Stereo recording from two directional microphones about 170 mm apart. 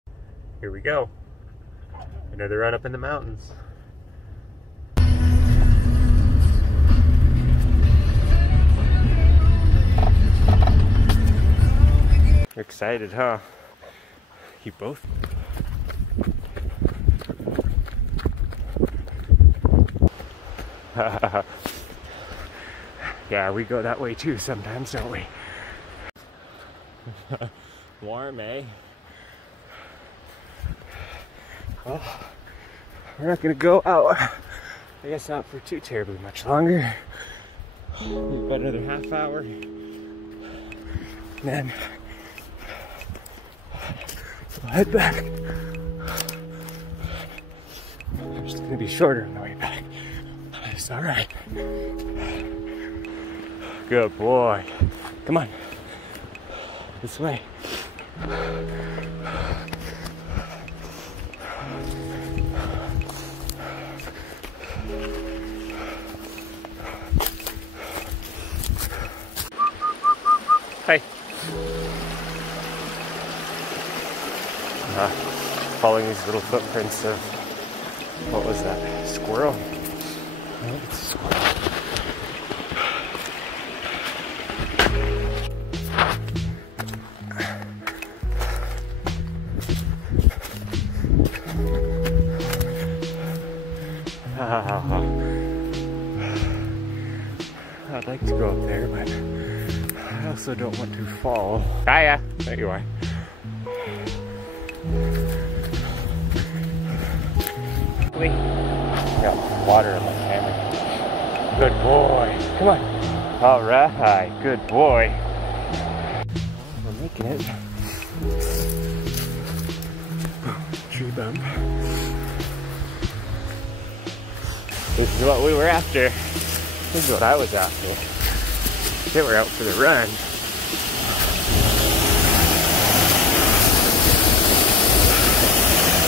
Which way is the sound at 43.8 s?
20° right (ahead or behind).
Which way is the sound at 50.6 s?
30° right (ahead or behind).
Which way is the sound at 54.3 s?
30° right (ahead or behind).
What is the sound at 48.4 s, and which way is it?
Music, 30° right (ahead or behind).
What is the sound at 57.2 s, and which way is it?
Speech, 25° right (ahead or behind).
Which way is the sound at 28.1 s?
30° right (ahead or behind).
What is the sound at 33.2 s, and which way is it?
Speech, 10° right (ahead or behind).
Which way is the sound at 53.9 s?
5° right (ahead or behind).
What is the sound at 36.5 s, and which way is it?
Speech, 20° right (ahead or behind).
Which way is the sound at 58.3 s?
5° right (ahead or behind).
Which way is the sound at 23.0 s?
10° right (ahead or behind).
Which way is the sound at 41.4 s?
20° right (ahead or behind).